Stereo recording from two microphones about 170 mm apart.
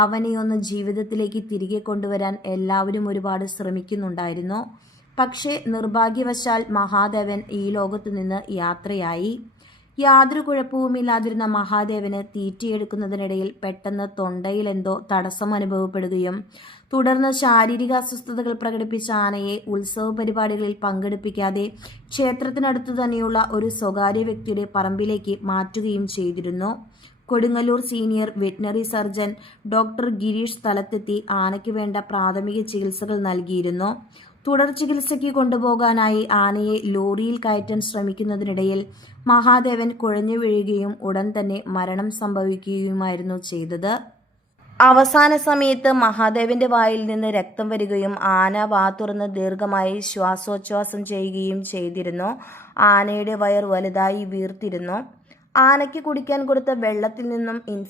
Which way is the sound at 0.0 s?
25° left (ahead or behind).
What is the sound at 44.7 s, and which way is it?
A woman's voice, 5° left (ahead or behind).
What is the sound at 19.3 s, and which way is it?
A woman's voice, 30° left (ahead or behind).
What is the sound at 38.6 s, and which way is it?
Speech, 30° left (ahead or behind).